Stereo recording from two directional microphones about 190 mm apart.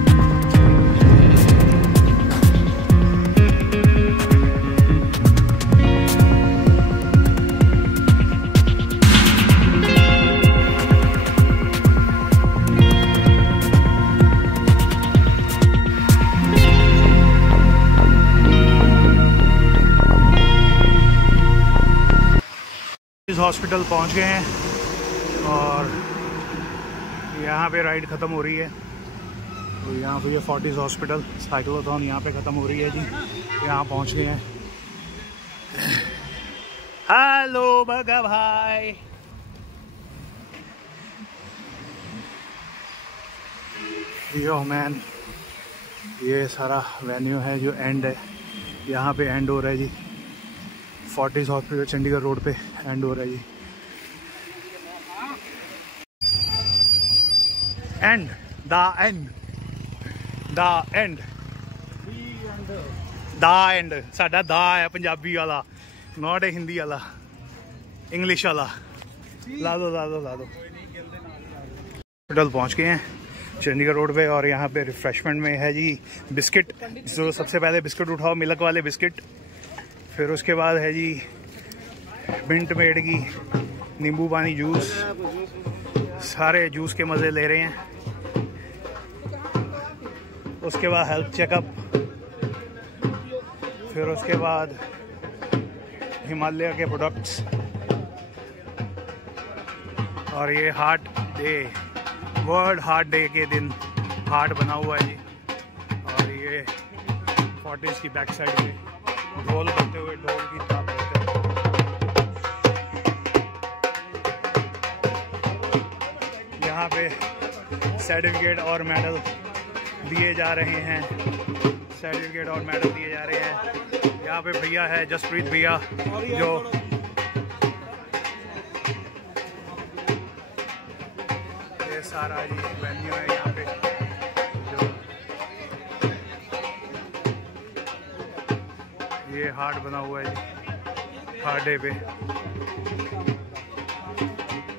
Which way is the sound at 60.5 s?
5° right (ahead or behind).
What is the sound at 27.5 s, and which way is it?
Speech, 10° right (ahead or behind).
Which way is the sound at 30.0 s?
25° right (ahead or behind).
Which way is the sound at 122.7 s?
10° right (ahead or behind).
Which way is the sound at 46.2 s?
20° right (ahead or behind).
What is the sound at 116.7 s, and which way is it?
Speech, 15° right (ahead or behind).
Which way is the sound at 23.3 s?
5° right (ahead or behind).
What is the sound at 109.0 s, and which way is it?
Music, 10° right (ahead or behind).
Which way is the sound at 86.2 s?
15° right (ahead or behind).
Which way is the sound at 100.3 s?
15° right (ahead or behind).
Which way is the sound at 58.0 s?
5° right (ahead or behind).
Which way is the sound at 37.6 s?
10° left (ahead or behind).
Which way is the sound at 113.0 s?
45° right (ahead or behind).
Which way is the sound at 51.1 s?
20° right (ahead or behind).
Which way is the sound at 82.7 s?
20° right (ahead or behind).